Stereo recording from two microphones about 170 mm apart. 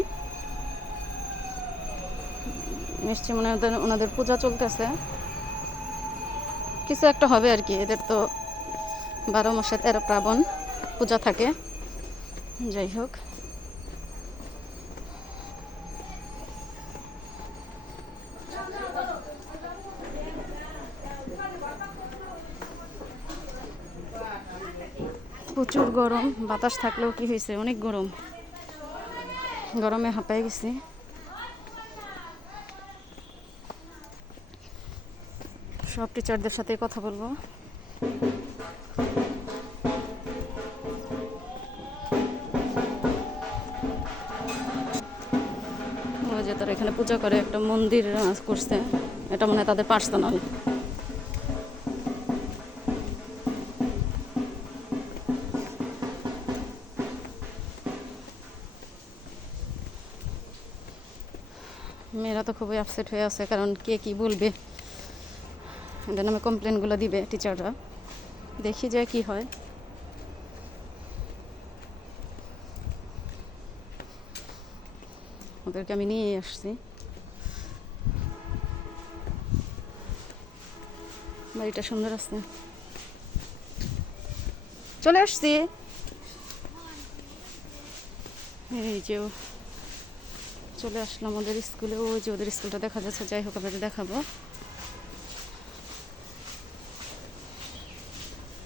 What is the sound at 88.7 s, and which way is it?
Speech, 10° right (ahead or behind).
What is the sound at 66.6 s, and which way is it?
Speech, centre (ahead or behind).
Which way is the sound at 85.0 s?
5° left (ahead or behind).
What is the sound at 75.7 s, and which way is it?
Speech, centre (ahead or behind).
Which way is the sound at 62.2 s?
5° right (ahead or behind).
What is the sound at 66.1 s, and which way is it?
Speech, 10° right (ahead or behind).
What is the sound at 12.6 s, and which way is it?
Speech, 5° right (ahead or behind).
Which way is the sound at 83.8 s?
70° left (ahead or behind).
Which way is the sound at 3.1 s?
10° right (ahead or behind).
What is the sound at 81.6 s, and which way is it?
Speech, centre (ahead or behind).